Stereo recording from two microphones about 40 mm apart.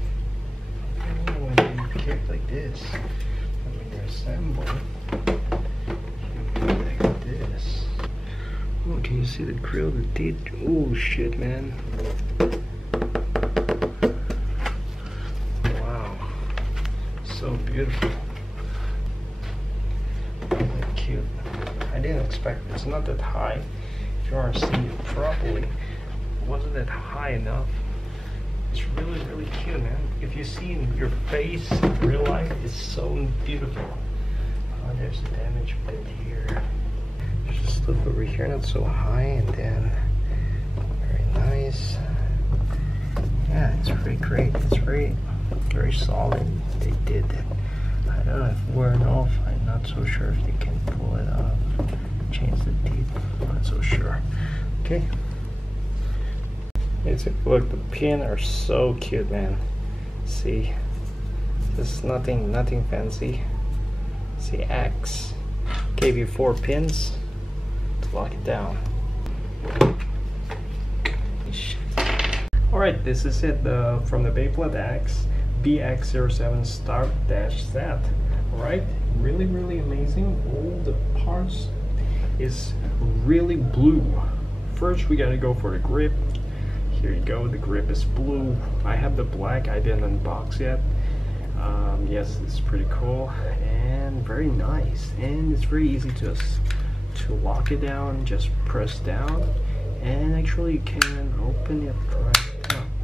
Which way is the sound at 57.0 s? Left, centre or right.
Centre.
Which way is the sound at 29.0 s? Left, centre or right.
Centre.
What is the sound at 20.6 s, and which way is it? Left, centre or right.
Pigeon, centre.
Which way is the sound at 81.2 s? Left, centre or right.
Centre.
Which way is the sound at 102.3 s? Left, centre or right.
Centre.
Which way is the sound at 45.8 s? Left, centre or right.
Centre.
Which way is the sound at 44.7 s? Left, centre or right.
Centre.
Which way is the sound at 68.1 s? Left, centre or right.
Centre.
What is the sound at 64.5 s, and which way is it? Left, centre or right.
Speech, centre.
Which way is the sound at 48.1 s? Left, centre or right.
Centre.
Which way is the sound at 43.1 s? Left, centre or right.
Centre.